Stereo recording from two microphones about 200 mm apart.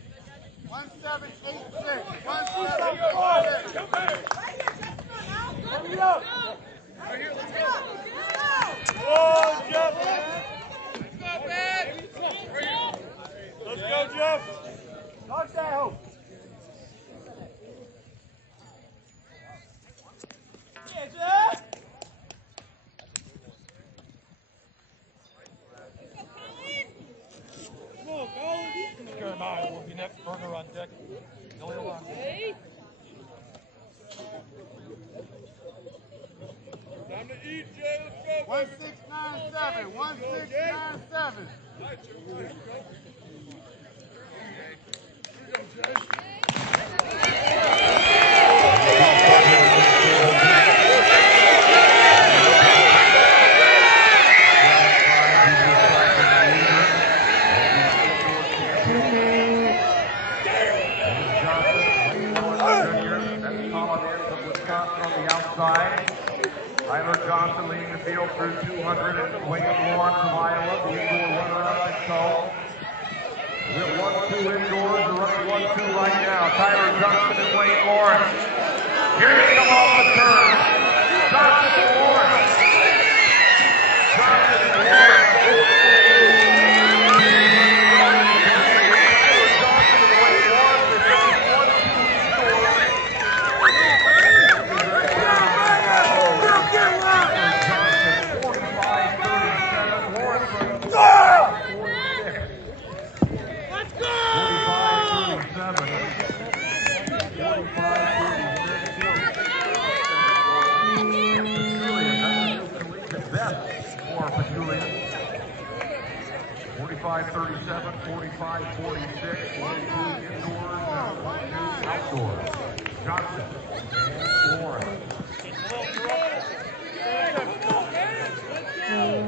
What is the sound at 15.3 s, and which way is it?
Speech, 20° right (ahead or behind).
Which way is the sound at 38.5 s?
20° left (ahead or behind).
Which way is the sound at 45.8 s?
60° left (ahead or behind).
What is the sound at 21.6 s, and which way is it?
Tap, 20° right (ahead or behind).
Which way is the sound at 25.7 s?
30° right (ahead or behind).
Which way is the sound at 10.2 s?
20° right (ahead or behind).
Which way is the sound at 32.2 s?
45° right (ahead or behind).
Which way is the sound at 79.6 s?
45° right (ahead or behind).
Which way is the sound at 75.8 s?
55° left (ahead or behind).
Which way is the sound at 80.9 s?
50° right (ahead or behind).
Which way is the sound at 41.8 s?
65° left (ahead or behind).